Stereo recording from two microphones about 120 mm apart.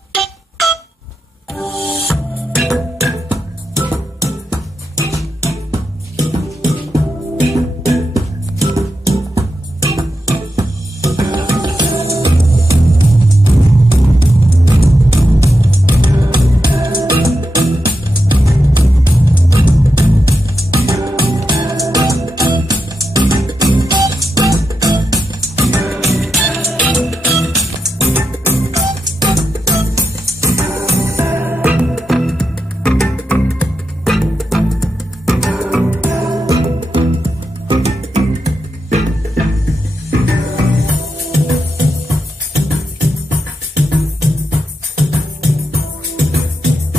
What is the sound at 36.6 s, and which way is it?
Music, 50° right (ahead or behind).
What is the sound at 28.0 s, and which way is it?
Music, 20° right (ahead or behind).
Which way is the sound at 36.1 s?
30° right (ahead or behind).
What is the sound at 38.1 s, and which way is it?
Music, 70° right (ahead or behind).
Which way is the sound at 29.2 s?
35° right (ahead or behind).